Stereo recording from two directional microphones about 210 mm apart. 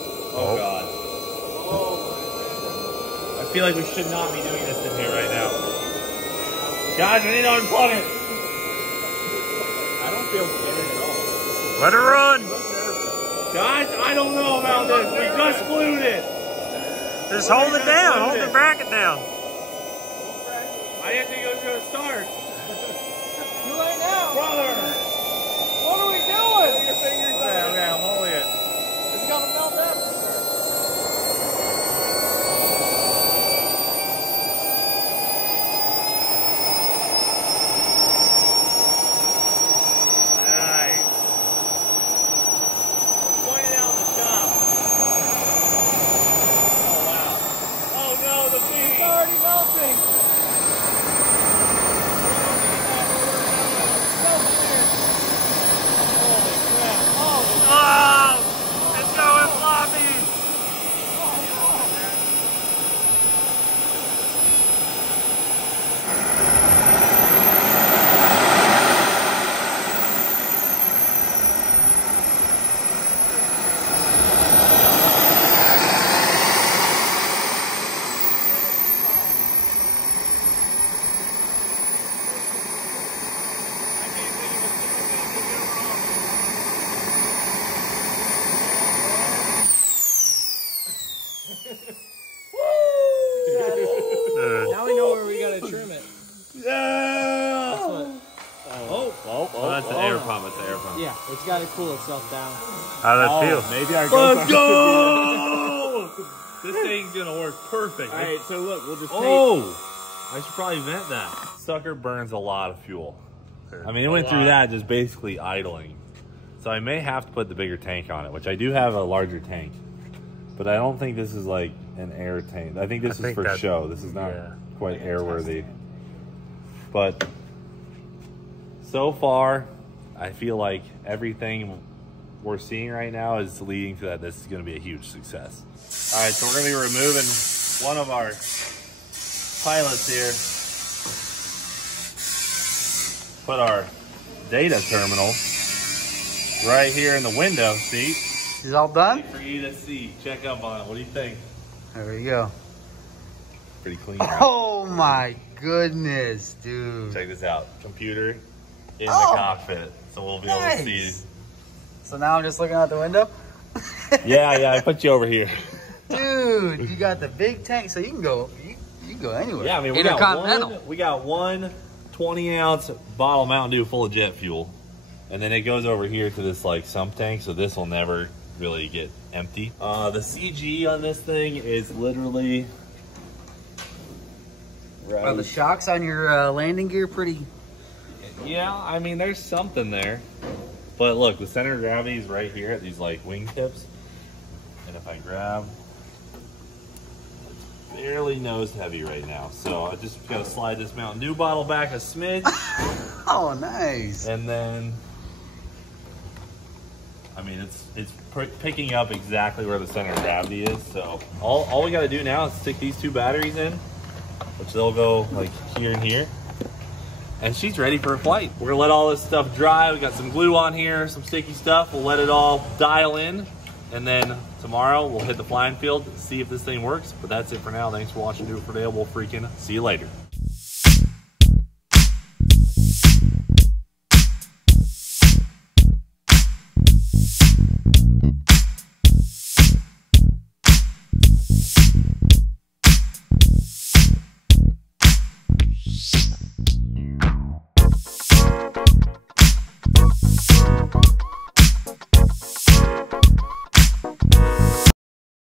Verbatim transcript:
Oh, oh. God. Oh. I feel like we should not be doing this in here right now. Guys, we need to unplug it. I don't feel scared at all. Let it run. Guys, I don't know about this. We just glued it. Just hold it down. Hold the bracket down. I didn't think it was going to start. Too late now. Brother. What are we doing? Put your fingers down. Okay, okay, I'm holding it. It's going to melt up. Nice. We're pointing out the shop. Oh, wow. Oh, no, the bean. It's already melting. Now we know where we gotta trim it. Yeah! Oh, oh, oh, oh, that's an oh. air pump. It's an air pump. Yeah, it's gotta cool itself down. How does that oh, feel? Maybe our Let's go! This thing's gonna work perfect. All right, so look, we'll just. Oh, take... I should probably vent that. Sucker burns a lot of fuel. I mean, it went through that just basically idling. So I may have to put the bigger tank on it, which I do have a larger tank. But I don't think this is like an air tank. I think this I is think for show. This is not yeah, quite airworthy. But so far, I feel like everything we're seeing right now is leading to that this is going to be a huge success. All right, so we're going to be removing one of our pilots here. Put our data terminal right here in the window seat. Is all done? For you to see. Check up on it. What do you think? There we go. Pretty clean, right? Oh my goodness, dude. Check this out. Computer in oh, the cockpit. So we'll be nice. able to see. So now I'm just looking out the window? yeah, yeah. I put you over here. Dude, you got the big tank. So you can go, you, you can go anywhere. Yeah, I mean, we got, one, we got one twenty ounce bottle of Mountain Dew full of jet fuel. And then it goes over here to this like sump tank. So this will never really get empty. Uh, the C G on this thing is literally right. Are the shocks on your uh, landing gear pretty? Yeah, I mean there's something there, but look, the center of gravity is right here at these like wingtips, and if I grab, it's barely nose heavy right now. So I just gotta slide this Mountain Dew bottle back a smidge. Oh, nice. And then. I mean, it's it's picking up exactly where the center of gravity is. So all, all we got to do now is stick these two batteries in, which they'll go like here and here. And she's ready for a flight. We're going to let all this stuff dry. We got some glue on here, some sticky stuff. We'll let it all dial in. And then tomorrow we'll hit the flying field, see if this thing works. But that's it for now. Thanks for watching Do It For Dale. We'll freaking see you later.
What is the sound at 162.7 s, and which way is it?
Speech, 10° left (ahead or behind).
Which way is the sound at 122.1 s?
15° right (ahead or behind).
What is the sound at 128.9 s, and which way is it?
Speech, centre (ahead or behind).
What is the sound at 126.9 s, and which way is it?
Speech, 10° left (ahead or behind).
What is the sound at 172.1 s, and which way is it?
Speech, 45° left (ahead or behind).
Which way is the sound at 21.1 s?
5° left (ahead or behind).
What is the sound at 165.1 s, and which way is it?
Speech, 30° left (ahead or behind).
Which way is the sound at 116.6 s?
5° left (ahead or behind).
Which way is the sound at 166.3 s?
15° left (ahead or behind).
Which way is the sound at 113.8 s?
25° right (ahead or behind).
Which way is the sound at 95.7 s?
30° right (ahead or behind).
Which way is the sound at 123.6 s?
20° right (ahead or behind).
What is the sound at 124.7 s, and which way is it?
Speech, 5° right (ahead or behind).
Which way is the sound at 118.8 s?
20° right (ahead or behind).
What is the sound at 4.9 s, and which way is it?
Jet engine, centre (ahead or behind).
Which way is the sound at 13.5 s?
5° left (ahead or behind).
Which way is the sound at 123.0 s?
5° left (ahead or behind).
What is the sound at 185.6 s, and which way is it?
Speech, 10° left (ahead or behind).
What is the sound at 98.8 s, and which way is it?
Speech, 5° left (ahead or behind).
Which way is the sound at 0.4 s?
Centre (ahead or behind).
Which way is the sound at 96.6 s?
Centre (ahead or behind).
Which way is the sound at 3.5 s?
Centre (ahead or behind).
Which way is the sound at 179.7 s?
25° left (ahead or behind).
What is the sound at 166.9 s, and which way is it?
Speech, 5° left (ahead or behind).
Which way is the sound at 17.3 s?
15° left (ahead or behind).